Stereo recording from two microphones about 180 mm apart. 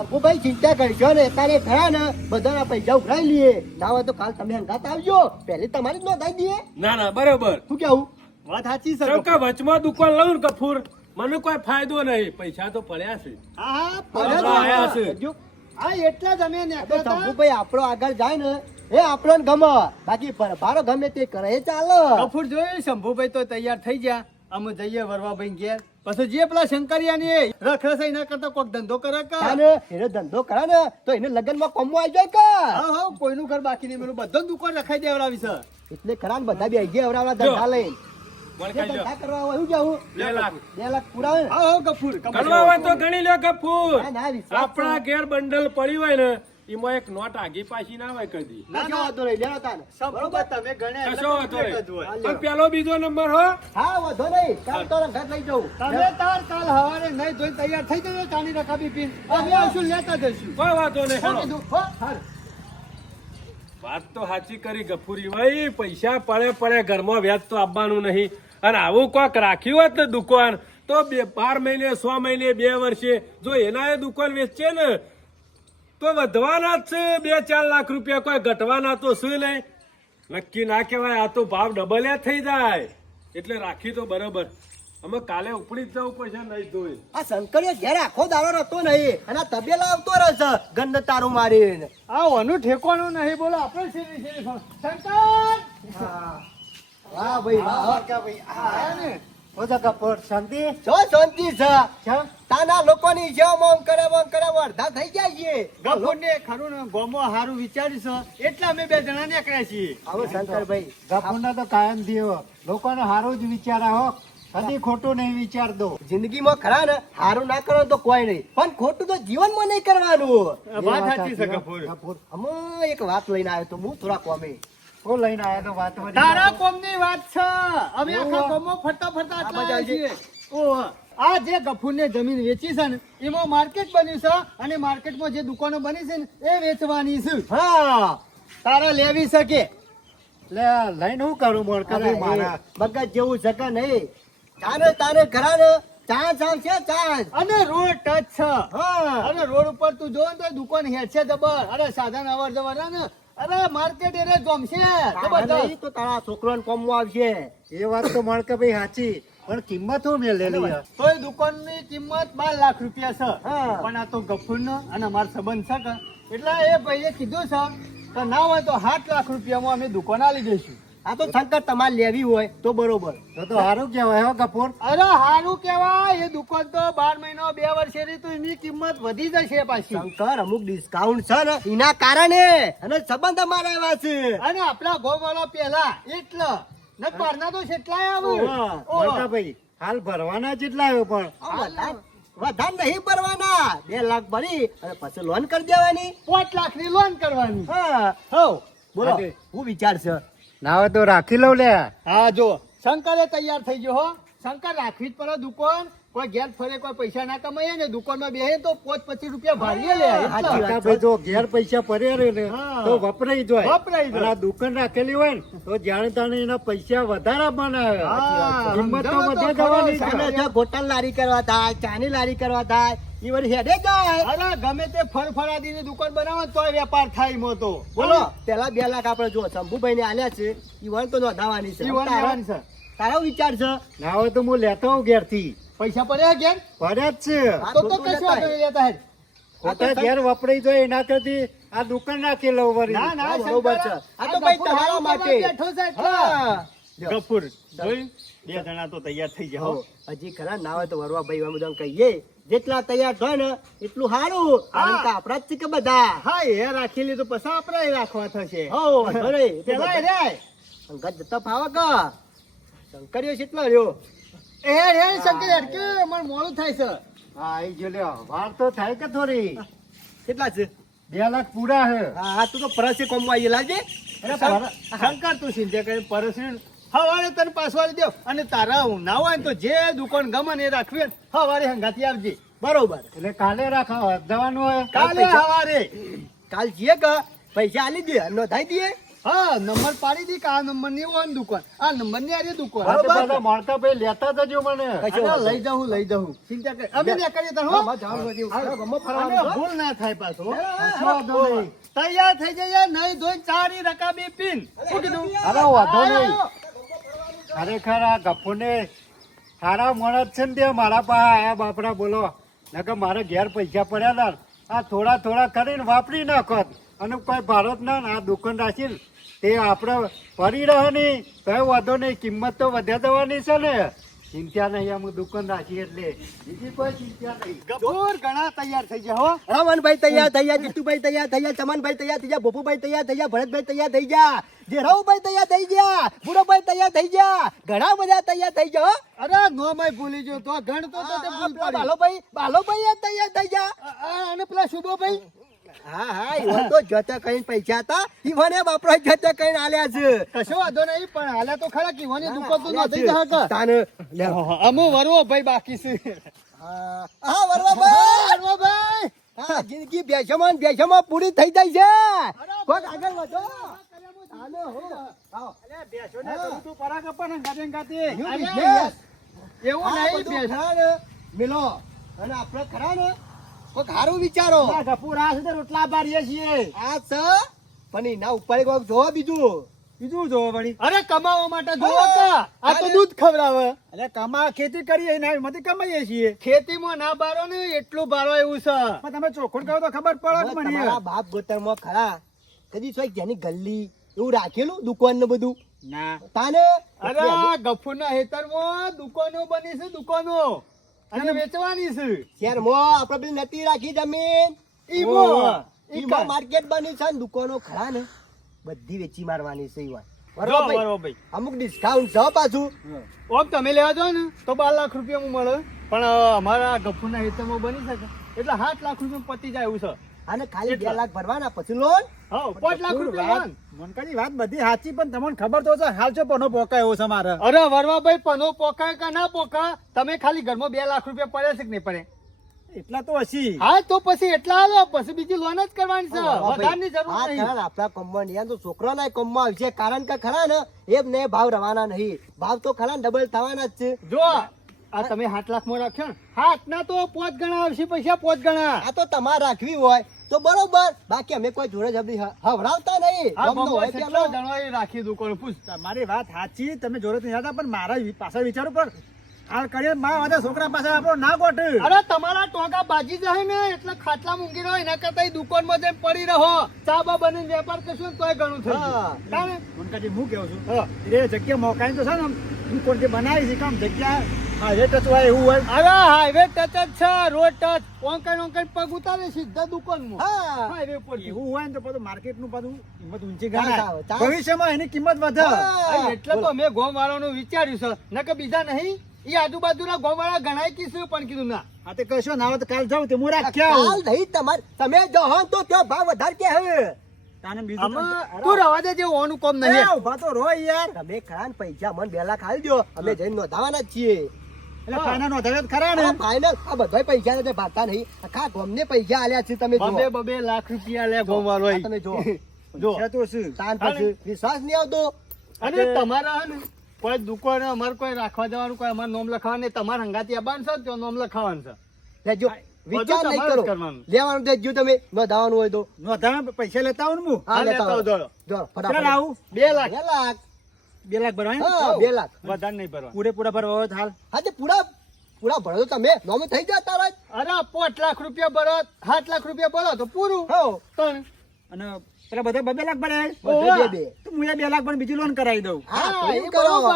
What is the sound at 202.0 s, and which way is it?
A man's voice, 50° right (ahead or behind).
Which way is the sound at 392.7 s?
20° right (ahead or behind).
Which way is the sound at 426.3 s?
25° right (ahead or behind).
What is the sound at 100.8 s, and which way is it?
A man's voice, centre (ahead or behind).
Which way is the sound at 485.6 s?
Centre (ahead or behind).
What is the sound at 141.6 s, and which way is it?
A woman's voice, 5° left (ahead or behind).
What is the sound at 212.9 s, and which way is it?
A man's voice, 5° right (ahead or behind).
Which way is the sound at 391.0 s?
35° right (ahead or behind).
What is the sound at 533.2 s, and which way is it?
Speech, 15° right (ahead or behind).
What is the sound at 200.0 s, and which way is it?
Speech, 15° left (ahead or behind).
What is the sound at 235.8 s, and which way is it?
Speech, 25° right (ahead or behind).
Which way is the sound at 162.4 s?
Centre (ahead or behind).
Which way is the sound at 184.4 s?
20° right (ahead or behind).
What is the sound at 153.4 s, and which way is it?
Speech, 20° right (ahead or behind).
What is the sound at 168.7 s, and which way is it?
Speech, 20° right (ahead or behind).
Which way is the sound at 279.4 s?
Centre (ahead or behind).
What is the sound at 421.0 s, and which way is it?
Speech, 20° right (ahead or behind).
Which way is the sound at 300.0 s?
20° right (ahead or behind).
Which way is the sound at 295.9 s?
20° right (ahead or behind).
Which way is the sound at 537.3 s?
Centre (ahead or behind).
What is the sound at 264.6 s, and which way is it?
A child's voice, 20° right (ahead or behind).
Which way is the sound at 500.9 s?
15° right (ahead or behind).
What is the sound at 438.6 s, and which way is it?
A man's voice, centre (ahead or behind).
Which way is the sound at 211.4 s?
15° right (ahead or behind).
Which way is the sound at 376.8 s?
55° right (ahead or behind).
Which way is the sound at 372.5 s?
55° right (ahead or behind).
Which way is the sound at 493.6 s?
Centre (ahead or behind).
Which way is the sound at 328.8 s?
20° right (ahead or behind).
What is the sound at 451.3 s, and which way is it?
Speech, 35° right (ahead or behind).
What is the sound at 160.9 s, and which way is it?
Speech, 20° right (ahead or behind).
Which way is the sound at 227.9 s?
Centre (ahead or behind).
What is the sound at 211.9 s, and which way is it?
A man's voice, 5° right (ahead or behind).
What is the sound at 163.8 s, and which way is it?
Speech, 15° right (ahead or behind).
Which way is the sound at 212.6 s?
15° right (ahead or behind).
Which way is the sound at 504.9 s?
10° right (ahead or behind).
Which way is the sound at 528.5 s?
20° right (ahead or behind).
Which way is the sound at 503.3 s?
35° right (ahead or behind).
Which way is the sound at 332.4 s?
15° right (ahead or behind).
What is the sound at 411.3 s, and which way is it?
Speech, 20° right (ahead or behind).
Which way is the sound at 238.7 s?
20° right (ahead or behind).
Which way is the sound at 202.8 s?
30° right (ahead or behind).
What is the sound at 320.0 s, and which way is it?
Speech, 5° right (ahead or behind).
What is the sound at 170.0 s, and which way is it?
Speech, 5° right (ahead or behind).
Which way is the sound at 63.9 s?
5° right (ahead or behind).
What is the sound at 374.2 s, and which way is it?
Speech, 50° right (ahead or behind).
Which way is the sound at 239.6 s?
5° right (ahead or behind).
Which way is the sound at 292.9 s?
Centre (ahead or behind).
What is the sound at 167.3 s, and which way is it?
Speech, centre (ahead or behind).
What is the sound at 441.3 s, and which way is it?
Speech, 20° right (ahead or behind).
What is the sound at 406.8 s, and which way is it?
A man's voice, 20° right (ahead or behind).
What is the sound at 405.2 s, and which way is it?
A man's voice, centre (ahead or behind).